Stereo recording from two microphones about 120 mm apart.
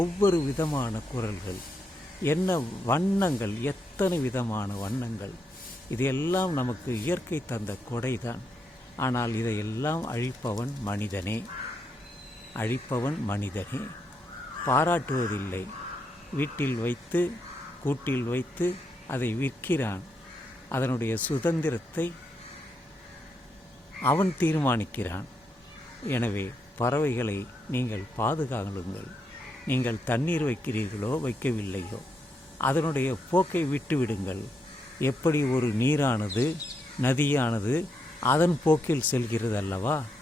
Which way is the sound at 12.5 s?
20° left (ahead or behind).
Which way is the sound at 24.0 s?
20° left (ahead or behind).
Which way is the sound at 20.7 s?
20° left (ahead or behind).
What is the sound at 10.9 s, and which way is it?
Speech, 15° left (ahead or behind).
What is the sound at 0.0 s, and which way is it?
Speech, 20° left (ahead or behind).